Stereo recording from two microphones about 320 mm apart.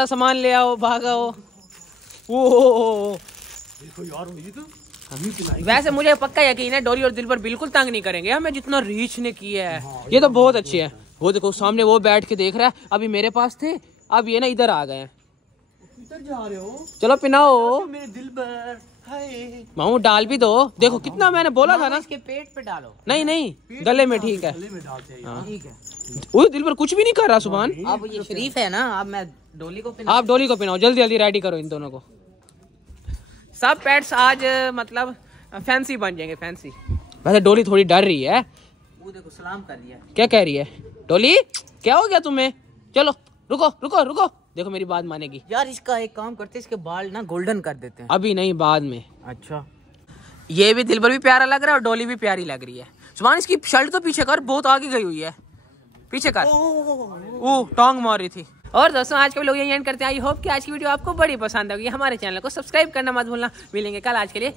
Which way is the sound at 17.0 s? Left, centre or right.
Centre.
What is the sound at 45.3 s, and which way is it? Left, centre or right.
Speech, centre.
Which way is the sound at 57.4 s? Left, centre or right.
Centre.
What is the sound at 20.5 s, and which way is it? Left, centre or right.
Speech, centre.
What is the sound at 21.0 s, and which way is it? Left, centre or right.
Speech, centre.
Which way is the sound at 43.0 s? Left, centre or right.
Centre.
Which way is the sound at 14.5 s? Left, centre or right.
Centre.